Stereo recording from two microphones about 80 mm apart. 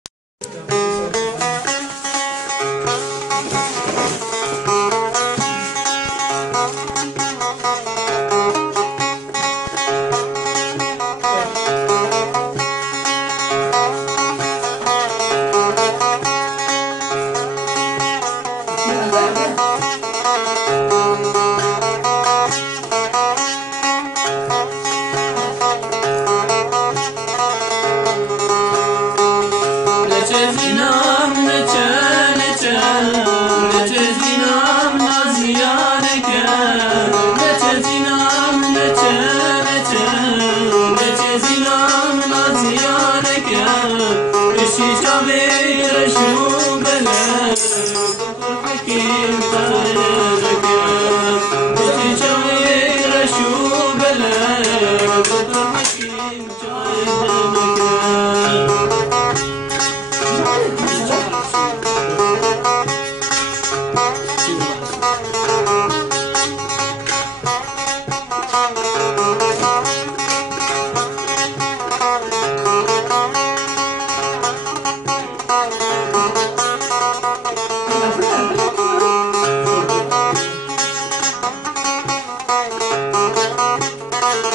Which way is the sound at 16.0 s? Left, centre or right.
Left.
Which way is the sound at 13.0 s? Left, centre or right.
Left.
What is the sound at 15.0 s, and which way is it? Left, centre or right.
Music, left.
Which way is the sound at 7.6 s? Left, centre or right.
Left.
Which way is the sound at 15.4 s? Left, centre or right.
Left.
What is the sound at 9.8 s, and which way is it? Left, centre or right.
Music, left.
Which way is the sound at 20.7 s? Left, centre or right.
Left.